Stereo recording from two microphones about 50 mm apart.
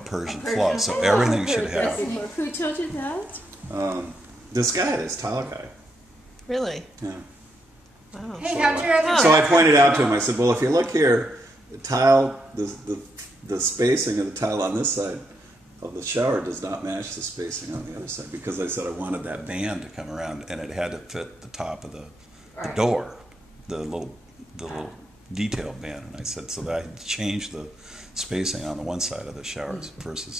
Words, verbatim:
Persian flaw, so everything should have. Who told you that? Um, this guy, this Tile guy. Really? Yeah. Wow. Hey, so, how'd your other so I pointed out to him, I said, well, if you look here, the tile, the, the, the spacing of the tile on this side of the shower does not match the spacing on the other side, because I said I wanted that band to come around, and it had to fit the top of the, the right. door, the little, the little detail band. And I said, so that I changed the spacing on the one side of the showers mm-hmm. versus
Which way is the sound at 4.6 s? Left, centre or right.
Right.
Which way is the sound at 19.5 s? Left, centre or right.
Centre.